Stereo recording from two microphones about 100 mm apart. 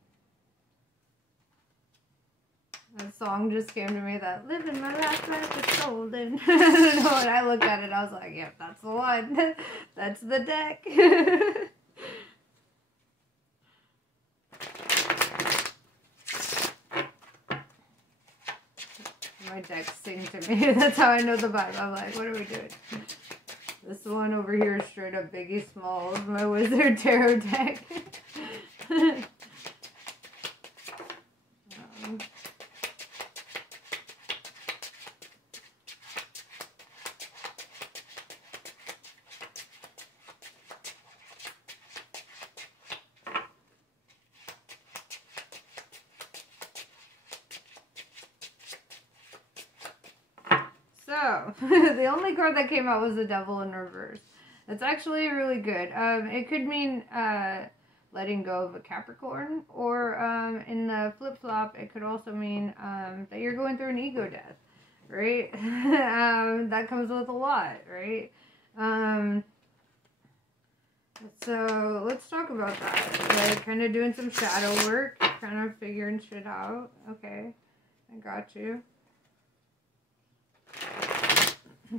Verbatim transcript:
That song just came to me, that living my life like it's golden. I don't know, when I looked at it, I was like, yep, that's the one. That's the deck. My decks sing to me. That's how I know the vibe. I'm like, what are we doing? This one over here is straight up Biggie Smalls, my Wizard Tarot deck. um, So, the only card that came out was the Devil in reverse. It's actually really good. Um, it could mean uh, letting go of a Capricorn, or um, in the flip-flop, it could also mean um, that you're going through an ego death, right? um, that comes with a lot, right? Um, so, let's talk about that. Like, kind of doing some shadow work, kind of figuring shit out. Okay, I got you.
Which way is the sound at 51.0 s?
15° right (ahead or behind).